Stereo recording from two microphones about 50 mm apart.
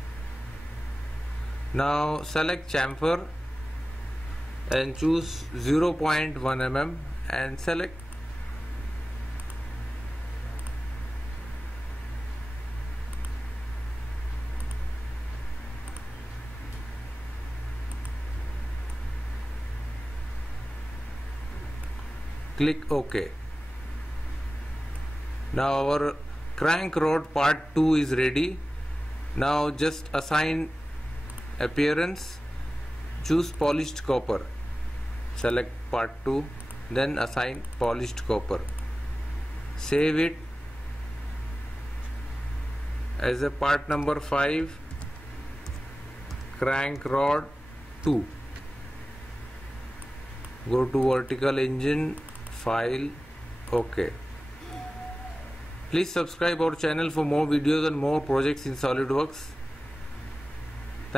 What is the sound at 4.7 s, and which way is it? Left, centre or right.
Speech, centre.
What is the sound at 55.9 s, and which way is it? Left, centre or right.
A man's voice, centre.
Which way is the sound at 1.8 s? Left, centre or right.
Centre.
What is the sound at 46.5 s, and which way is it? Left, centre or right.
A man's voice, centre.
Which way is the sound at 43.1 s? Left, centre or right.
Centre.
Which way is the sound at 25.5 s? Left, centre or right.
Centre.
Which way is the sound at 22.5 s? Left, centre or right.
Centre.